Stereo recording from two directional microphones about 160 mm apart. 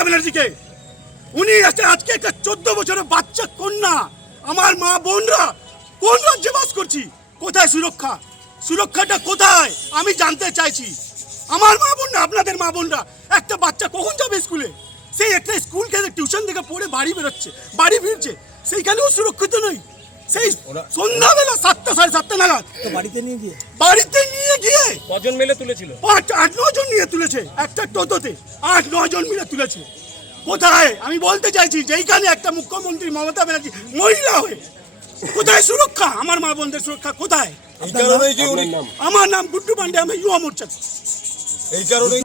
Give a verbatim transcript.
ব্যানার্জিকে উনি আজকে একটা চোদ্দ বছরের বাচ্চা কন্যা আমার মা বোনরা কোন রাজ্যে বাস করছি, কোথায় সুরক্ষা? সুরক্ষাটা কোথায় আমি জানতে চাইছি। আমার মা বোনরা, আপনাদের মা বোনরা, একটা বাচ্চা কখন যাবে স্কুলে? সেই একটা স্কুলকে টিউশন থেকে পড়ে বাড়ি বেরোচ্ছে, বাড়ি ফিরছে, সেইখানেও সুরক্ষিত নই। সেই সন্ধ্যাবেলা সাতটা সাড়ে সাতটা নাগাদ বাড়িতে নিয়ে গিয়ে বাড়িতে নিয়ে গিয়ে কজন মিলে তুলেছিল? পাঁচ আট নজন নিয়ে তুলেছে, একটা টোটোতে আট নজন মিলে তুলেছে। কোথায় আমি বলতে চাইছি, যেইখানে একটা মুখ্যমন্ত্রী মমতা ব্যানার্জি মহিলা হয়ে, কোথায় সুরক্ষা? আমার মা বোনদের সুরক্ষা কোথায়? আমার নাম গুড্ডু পান্ডে, আমি যুব মোর্চা। এই কারণে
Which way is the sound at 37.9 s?
40° left (ahead or behind).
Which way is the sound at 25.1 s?
65° left (ahead or behind).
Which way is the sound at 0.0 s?
10° left (ahead or behind).